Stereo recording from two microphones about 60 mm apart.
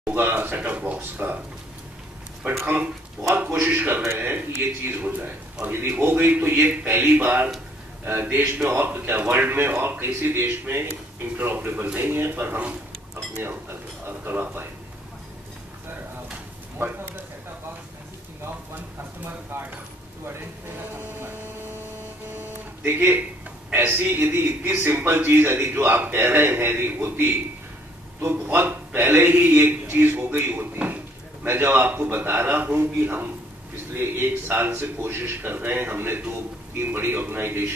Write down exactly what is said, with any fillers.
होगा set top box का, but हम बहुत कोशिश कर रहे हैं कि ये चीज हो जाए, और यदि हो गई तो ये पहली बार देश में और क्या वर्ल्ड में और किसी देश में इंटरऑपरेबल नहीं है, पर हम अपने करवा पाएंगे। देखिए, ऐसी यदि इतनी सिंपल चीज यदि जो आप कह रहे हैं यदि होती तो बहुत पहले ही ये चीज हो गई होती। मैं जब आपको बता रहा हूं कि हम पिछले एक साल से कोशिश कर रहे हैं, हमने दो तीन बड़ी ऑर्गेनाइजेशन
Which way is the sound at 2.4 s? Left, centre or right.
Right.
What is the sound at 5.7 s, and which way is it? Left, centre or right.
A man's voice, right.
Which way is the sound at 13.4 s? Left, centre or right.
Right.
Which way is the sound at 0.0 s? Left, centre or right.
Right.